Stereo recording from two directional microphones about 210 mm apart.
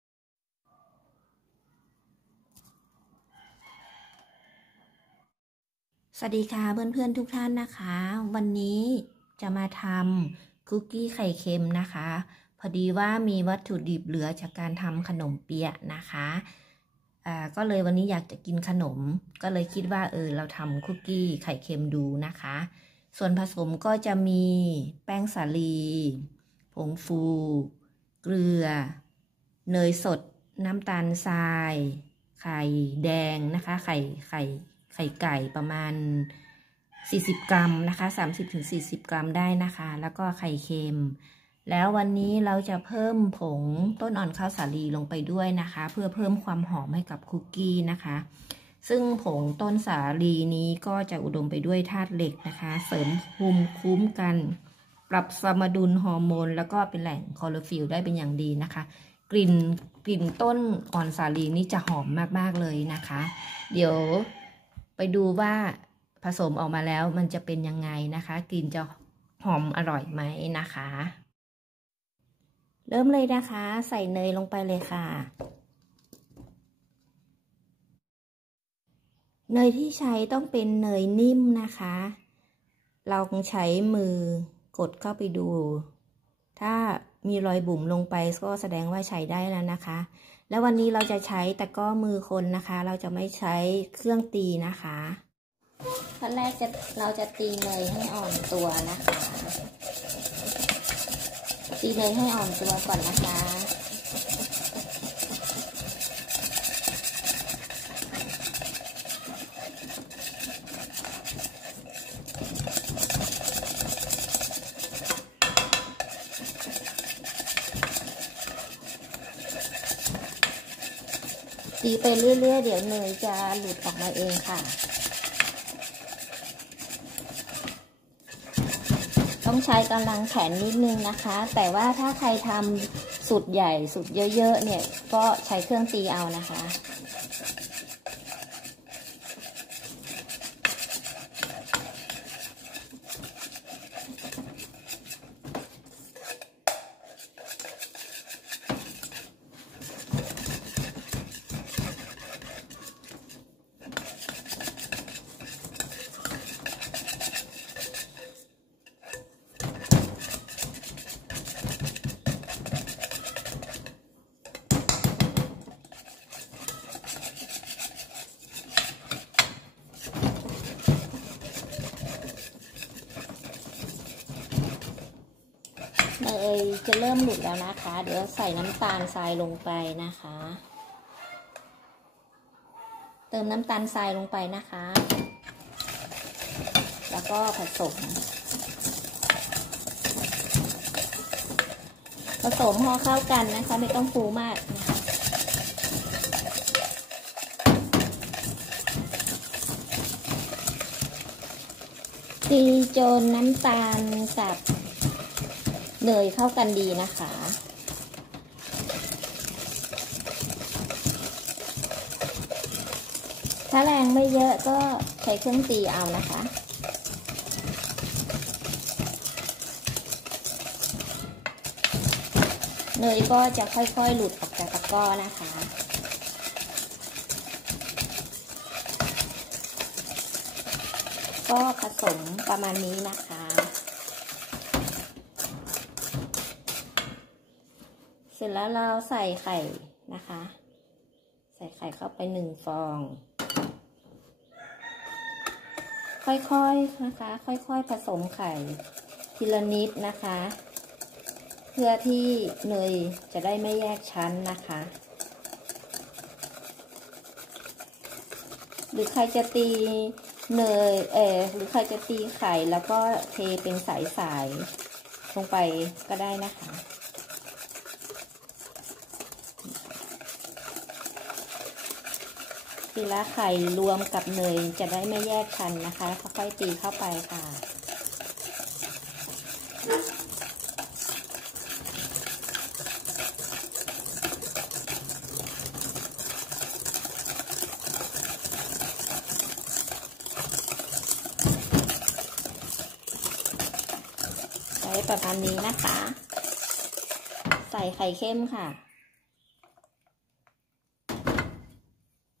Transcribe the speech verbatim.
สวัสดีค่ะเพื่อนๆทุกท่านนะคะวันนี้จะมาทำคุกกี้ไข่เค็มนะคะพอดีว่ามีวัตถุดิบเหลือจากการทำขนมเปี๊ยะนะคะอ่าก็เลยวันนี้อยากจะกินขนมก็เลยคิดว่าเออเราทำคุกกี้ไข่เค็มดูนะคะส่วนผสมก็จะมีแป้งสาลีผงฟูเกลือเนยสดน้ำตาลทรายไข่แดงนะคะไข่ไข่ไข่ไก่ประมาณสี่สิบกรัมนะคะ สามสิบถึงสี่สิบ กรัมได้นะคะแล้วก็ไข่เค็มแล้ววันนี้เราจะเพิ่มผงต้นอ่อนข้าวสาลีลงไปด้วยนะคะเพื่อเพิ่มความหอมให้กับคุกกี้นะคะซึ่งผงต้นสาลีนี้ก็จะอุดมไปด้วยธาตุเหล็กนะคะเสริมภูมิคุ้มกันปรับสมดุลฮอร์โมนแล้วก็เป็นแหล่งคลอโรฟิลได้เป็นอย่างดีนะคะกลิ่นกลิ่นต้นอ่อนสาลีนี่จะหอมมากๆเลยนะคะเดี๋ยวไปดูว่าผสมออกมาแล้วมันจะเป็นยังไงนะคะกลิ่นจะหอมอร่อยไหมนะคะเริ่มเลยนะคะใส่เนยลงไปเลยค่ะเนยที่ใช้ต้องเป็นเนยนิ่มนะคะเราใช้มือกดเข้าไปดูถ้ามีรอยบุ๋มลงไปก็แสดงว่าใช้ได้แล้วนะคะแล้ววันนี้เราจะใช้ตะกร้อมือคนนะคะเราจะไม่ใช้เครื่องตีนะคะขั้นแรกจะเราจะตีเนยให้อ่อนตัวนะคะตีเนยให้อ่อนตัวก่อนนะคะตีไปเรื่อยๆเดี๋ยวเนยจะหลุดออกมาเองค่ะต้องใช้กำลังแขนนิดนึงนะคะแต่ว่าถ้าใครทำสูตรใหญ่สูตรเยอะๆเนี่ยก็ใช้เครื่องตีเอานะคะ เนยจะเริ่มหลุดแล้วนะคะเดี๋ยวใส่น้ำตาลทรายลงไปนะคะเติมน้ำตาลทรายลงไปนะคะแล้วก็ผสมผสมพอเข้ากันนะคะไม่ต้องฟูมากนะคะตีจนน้ำตาลกับเนยเข้ากันดีนะคะถ้าแรงไม่เยอะก็ใช้เครื่องตีเอานะคะเนยก็จะค่อยๆหลุดออกจากตะกร้อนะคะก็ผสมประมาณนี้นะคะเสร็จแล้วเราใส่ไข่นะคะใส่ไข่เข้าไปหนึ่งฟองค่อยๆนะคะค่อยๆผสมไข่ทีละนิดนะคะเพื่อที่เนยจะได้ไม่แยกชั้นนะคะหรือใครจะตีเนยเออหรือใครจะตีไข่แล้วก็เทเป็นสายๆลงไปก็ได้นะคะทีละไข่รวมกับเนยจะได้ไม่แยกชั้นนะคะค่อยๆตีเข้าไปค่ะใช้ประมาณนี้นะคะใส่ไข่เข้มค่ะ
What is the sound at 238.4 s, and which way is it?
Speech, 10° right (ahead or behind).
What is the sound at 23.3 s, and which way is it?
A woman's voice, 5° right (ahead or behind).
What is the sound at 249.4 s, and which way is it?
Speech, 10° right (ahead or behind).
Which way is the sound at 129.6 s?
15° right (ahead or behind).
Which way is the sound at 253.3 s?
10° right (ahead or behind).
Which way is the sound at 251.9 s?
35° right (ahead or behind).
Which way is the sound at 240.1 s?
10° right (ahead or behind).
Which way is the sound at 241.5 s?
10° right (ahead or behind).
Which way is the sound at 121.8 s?
15° right (ahead or behind).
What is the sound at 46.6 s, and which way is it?
Speech, 5° right (ahead or behind).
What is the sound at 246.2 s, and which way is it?
Speech, 10° right (ahead or behind).